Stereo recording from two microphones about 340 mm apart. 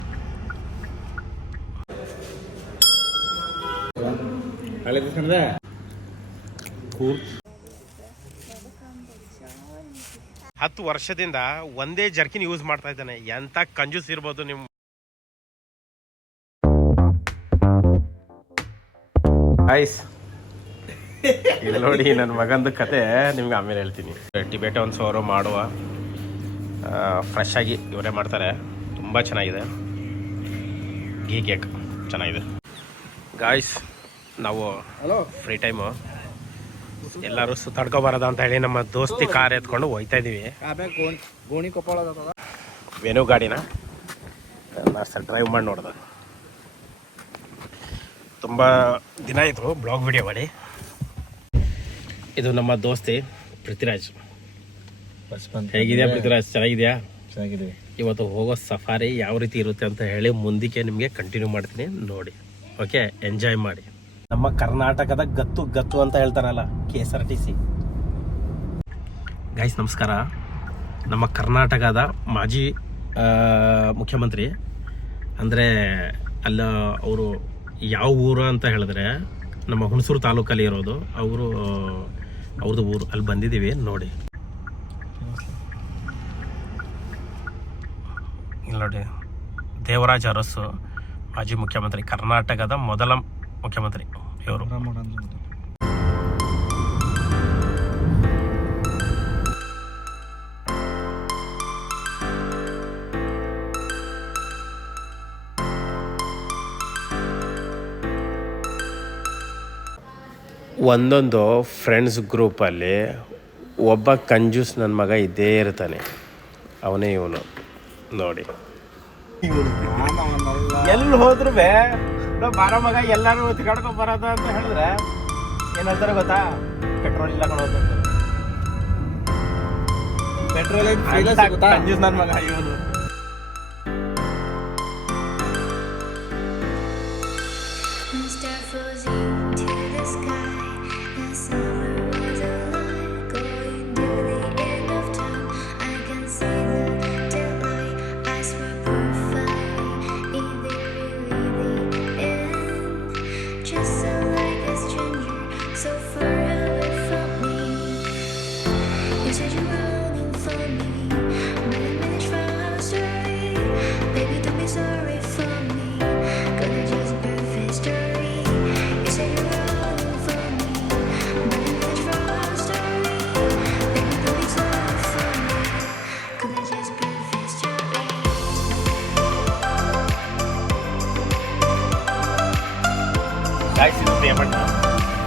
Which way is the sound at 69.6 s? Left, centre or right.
Centre.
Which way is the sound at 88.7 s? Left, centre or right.
Centre.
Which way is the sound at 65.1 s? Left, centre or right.
Centre.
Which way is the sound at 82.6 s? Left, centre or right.
Centre.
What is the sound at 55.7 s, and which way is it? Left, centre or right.
Speech, centre.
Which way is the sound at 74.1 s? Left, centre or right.
Left.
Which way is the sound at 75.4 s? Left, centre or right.
Centre.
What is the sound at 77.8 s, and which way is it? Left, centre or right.
Speech, centre.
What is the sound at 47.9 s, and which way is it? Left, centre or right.
Speech, centre.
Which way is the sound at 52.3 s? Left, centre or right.
Centre.